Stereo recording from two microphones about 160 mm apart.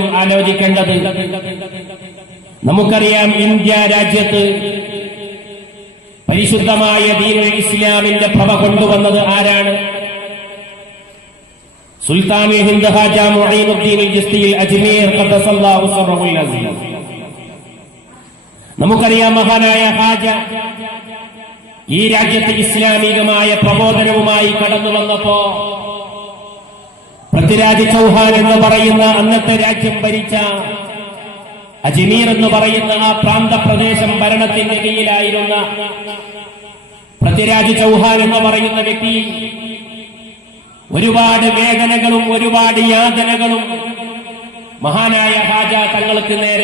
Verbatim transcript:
ആലോചിക്കേണ്ടത്. നമുക്കറിയാം, ഇന്ത്യ രാജ്യത്ത് പരിശുദ്ധമായ ദീനുൽ ഇസ്ലാമിന്റെ ഭവ കൊണ്ടുവന്നത് ആരാണ്? സുൽത്താനുൽ ഹിന്ദ് ഹാജ മുഈനുദ്ദീൻ ചിശ്തിയിൽ അജ്മീർ ഖദ്ദസല്ലാഹു സിർറഹുൽ അസീസ്. നമുക്കറിയാം, മഹാനായ ഹാജ ഈ രാജ്യത്ത് ഇസ്ലാമികമായ പ്രബോധനവുമായി കടന്നു വന്നപ്പോ പൃഥ്വിരാജ് ചൗഹാൻ എന്ന് പറയുന്ന അന്നത്തെ രാജ്യം ഭരിച്ച അജ്മീർ എന്ന് പറയുന്ന ആ പ്രാന്തപ്രദേശം ഭരണത്തിന്റെ കീഴിലായിരുന്ന പൃഥ്വിരാജ് ചൗഹാൻ എന്ന് പറയുന്ന വ്യക്തി ഒരുപാട് വേദനകളും ഒരുപാട് യാതനകളും മഹാനായ ഹാജ തങ്ങൾക്ക് നേരെ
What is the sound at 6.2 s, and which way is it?
A man's voice, 45° right (ahead or behind).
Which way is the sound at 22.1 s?
40° right (ahead or behind).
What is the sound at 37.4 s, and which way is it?
A man's voice, 40° right (ahead or behind).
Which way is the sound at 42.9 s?
45° right (ahead or behind).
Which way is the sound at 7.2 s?
40° right (ahead or behind).